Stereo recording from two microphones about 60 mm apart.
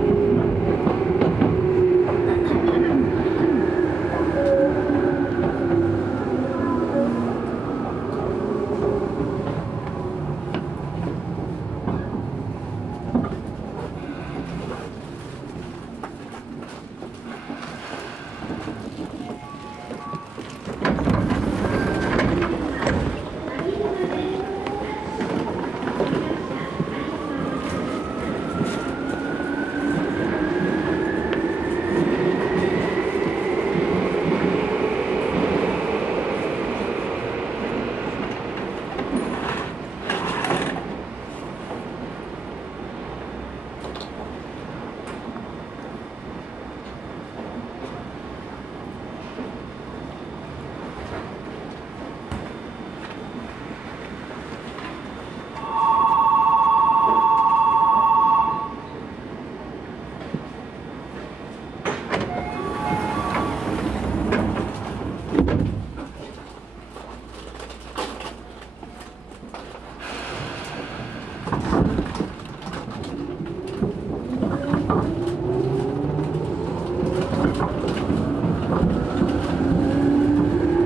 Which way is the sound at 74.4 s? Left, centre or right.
Centre.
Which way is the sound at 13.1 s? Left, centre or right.
Centre.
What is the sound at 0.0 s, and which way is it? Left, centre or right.
Train, centre.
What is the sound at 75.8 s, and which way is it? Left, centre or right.
Vehicle, centre.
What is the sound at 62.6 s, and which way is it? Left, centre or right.
Train, centre.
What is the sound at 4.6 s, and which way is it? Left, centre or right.
Vehicle, centre.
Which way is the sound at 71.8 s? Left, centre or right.
Centre.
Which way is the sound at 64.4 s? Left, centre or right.
Centre.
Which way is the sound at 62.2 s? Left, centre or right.
Right.